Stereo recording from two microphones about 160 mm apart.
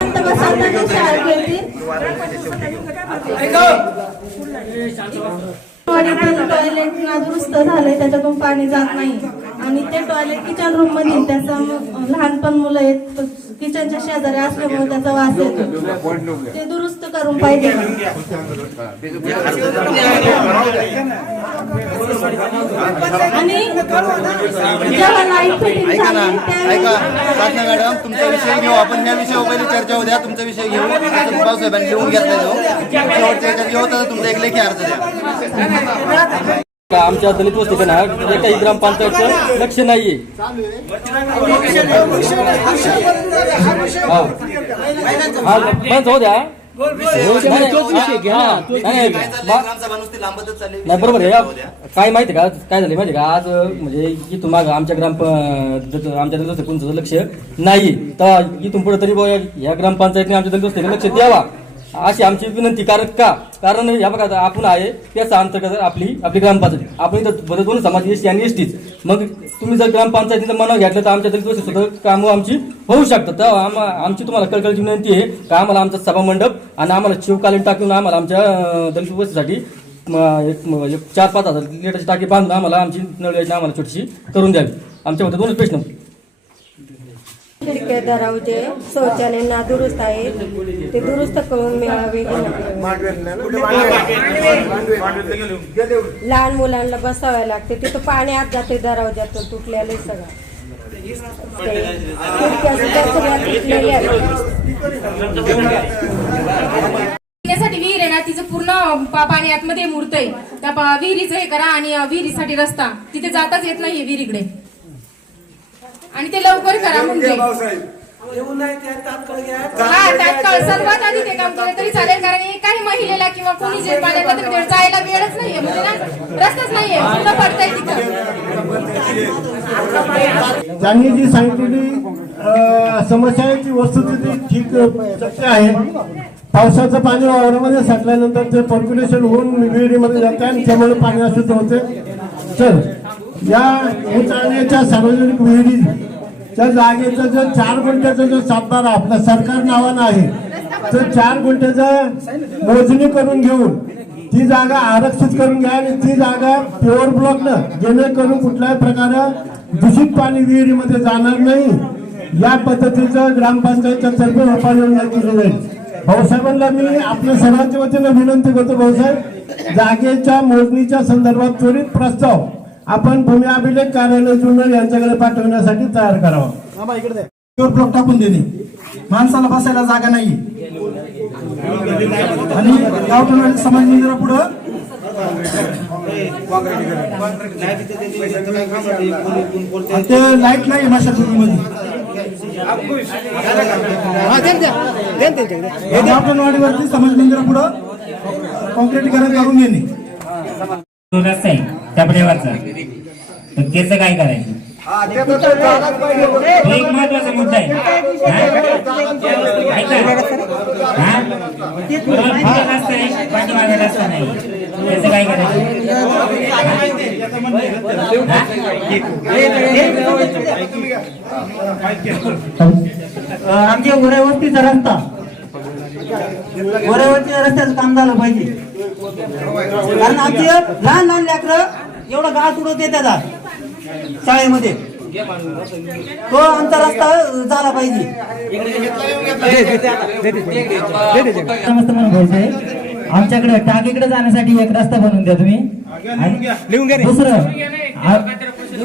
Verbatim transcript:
Toilet दुरुस्त झालंय, त्याच्यातून पाणी जात नाही आणि ते टॉयलेट किचन रूम मध्ये, त्याचा लहानपण मुलं आहेत किचनच्या शेजारी असल्यामुळे त्याचा वास येतो, ते दुरुस्त करून पाहिजे. आणि जेव्हा लाईट फिटिंग झाली मॅडम तुमचा विषय घेऊ आपण, ह्या विषयावर पहिली चर्चा होऊ द्या, तुमचा विषय घेऊ. भाऊसाहेबांनी घेऊन घेतला होता तुमचा एक लेखी अर्ज द्या. आमच्या दलित वस्तीचं ना काही ग्रामपंचायतचं लक्ष नाहीये. हा बंद होऊ द्या नाही बरोबर आहे. काय माहिती का काय झालं माहिती का आज म्हणजे इथून माग आमच्या ग्राम आमच्या दलित कोणतं लक्ष नाही, तर इथून पुढे तरी या ग्रामपंचायतने आमच्या दलित वस्तीने लक्ष द्यावा अशी आमची विनंती. कारण का कारण या बघा आपण आहे त्याचा अंतर्गत आपली आपली ग्रामपंचायत, आपण इथं बरेच दोन समाज एस टी आणि एस टीच. मग तुम्ही जर ग्रामपंचायतीचं मनाव घेतलं तर आमच्या दलित वस्ती सुद्धा कामं आमची होऊ शकतात. तर आमची तुम्हाला कळकळीची विनंती आहे का आम्हाला आमचा सभा मंडप आणि आम्हाला शिवकालीन टाकून आम्हाला आमच्या दलित वस्तीसाठी एक चार पाच हजार लिटरची टाकी बांधून आम्हाला आमची नळ योजना आम्हाला छोटीशी करून द्यावी. आमच्यामध्ये दोनच प्रश्न. ठेकेदाराव जे शौचालय ना दुरुस्त आहे ते दुरुस्त करून मिळावे. लहान मुलांना बसावे लागते तिथं पाणी आत जाते दरवाज्यातून तुटलेलं सगळं, खिडक्या सुद्धा सगळ्या तुटलेल्या पिण्यासाठी विहीर आहे ना तिचं पूर्ण पाणी आतमध्ये मुरतंय, त्या विहिरीचं हे करा आणि विहिरीसाठी रस्ता तिथे जाताच येत नाहीये विहिरीकडे आणि ते लवकर करा. म्हणजे हा तात्काळ सर्वात आधी ते काम केलं तरी चालेल, कारण काही महिलेला किंवा कोणी जे पाण्यामध्ये जायला वेळच नाहीये, म्हणजे ना रस्ताच नाहीये, पूर्ण पडताय तिथं. त्यांनी जी सांगितलेली समस्या आहे ती वस्तुस्थिती ठीक सत्य आहे. पावसाचं पाणी वावरामध्ये साठल्यानंतर ते पर्क्युलेशन होऊन विहिरीमध्ये जाते आणि त्यामुळे पाणी अशुद्ध होते. तर या उचाळण्याच्या सार्वजनिक विहिरीच्या जागेचा जो चार गुंठ्याचा जो सातबारा आपला सरकार नावानं आहे तर चार गुंठ्याचा मोजणी करून घेऊन ती जागा आरक्षित करून घ्या आणि ती जागा प्युअर ब्लॉकनं जेणेकरून कुठल्याही प्रकारे दूषित पाणी विहिरीमध्ये जाणार नाही या पद्धतीचं ग्रामपंचायतच्या तर्फे उपाययोजना केली जाईल. भाऊसाहेबांना मी आपल्या सर्वांच्या वतीनं विनंती करतो, भाऊसाहेब जागेच्या मोजणीच्या संदर्भात त्वरित प्रस्ताव आपण भूमी अभिलेख कार्यालय जुन्नर यांच्याकडे पाठवण्यासाठी तयार करावा. ब्लॉक टाकून देणे, माणसाला बसायला जागा नाही आणि गावठण समाज मंदिरा पुढं ते लाईट नाही माशापूर्वीमध्ये गावठणवाडीवरती समाज मंदिरा पुढं कॉन्क्रीटीकरण करून घेणे. त्या पडेवरचा तर त्याचं काय करायचं एक महत्वाचा मुद्दा आहे. पाठीमागे रस्ता नाही त्याचं काय करायचं आमच्या गोऱ्यावरतीचा रस्ता गोऱ्यावरतीच्या रस्त्याचं काम झालं पाहिजे, कारण आमचे लहान लहान लेकरं एवढं घास उडवत येतात शाळेमध्ये, तो आमचा रस्ता झाला पाहिजे. आमच्याकडे टाकीकडे जाण्यासाठी एक रस्ता बनवून द्या तुम्ही. दुसरं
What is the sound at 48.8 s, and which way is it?
A man's voice, 40° left (ahead or behind).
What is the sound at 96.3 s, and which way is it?
Speech, 35° left (ahead or behind).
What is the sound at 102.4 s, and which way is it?
Speech, 35° left (ahead or behind).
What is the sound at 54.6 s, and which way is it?
A man's voice, 40° left (ahead or behind).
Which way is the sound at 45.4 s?
40° left (ahead or behind).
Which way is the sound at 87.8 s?
35° left (ahead or behind).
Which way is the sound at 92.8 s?
20° left (ahead or behind).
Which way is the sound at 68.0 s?
45° left (ahead or behind).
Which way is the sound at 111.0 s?
25° left (ahead or behind).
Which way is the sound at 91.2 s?
40° left (ahead or behind).